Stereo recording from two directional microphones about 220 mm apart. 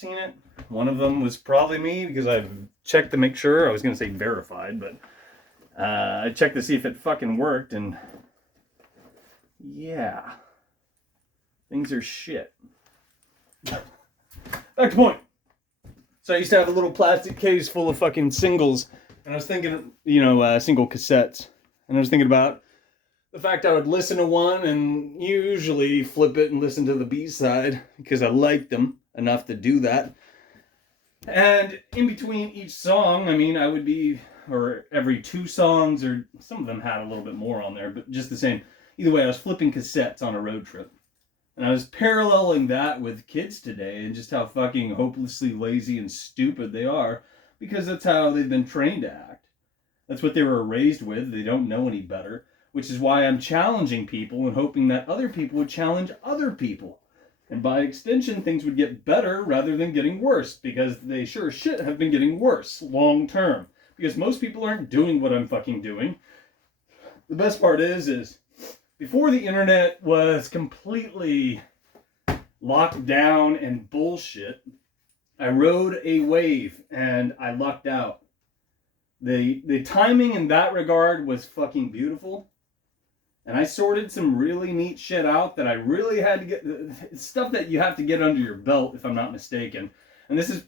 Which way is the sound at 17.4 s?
10° right (ahead or behind).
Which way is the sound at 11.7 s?
5° right (ahead or behind).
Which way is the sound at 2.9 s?
10° right (ahead or behind).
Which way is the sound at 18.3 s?
20° left (ahead or behind).